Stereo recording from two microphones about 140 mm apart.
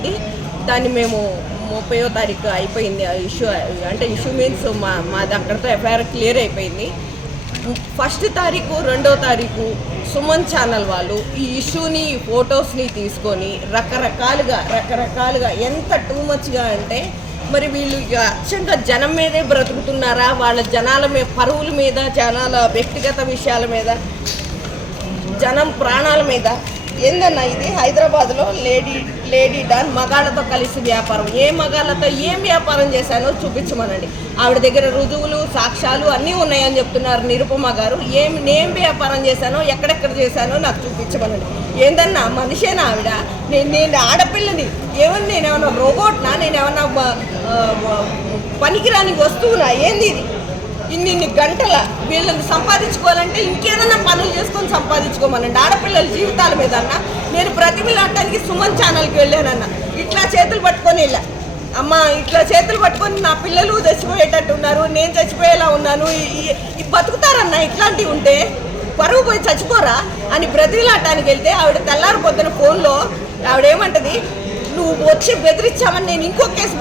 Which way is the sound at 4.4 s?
5° right (ahead or behind).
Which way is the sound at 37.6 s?
10° right (ahead or behind).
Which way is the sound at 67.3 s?
10° right (ahead or behind).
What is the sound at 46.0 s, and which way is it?
A woman's voice, 5° right (ahead or behind).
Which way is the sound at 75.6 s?
10° right (ahead or behind).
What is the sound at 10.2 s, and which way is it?
Speech, 10° right (ahead or behind).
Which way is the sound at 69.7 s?
15° right (ahead or behind).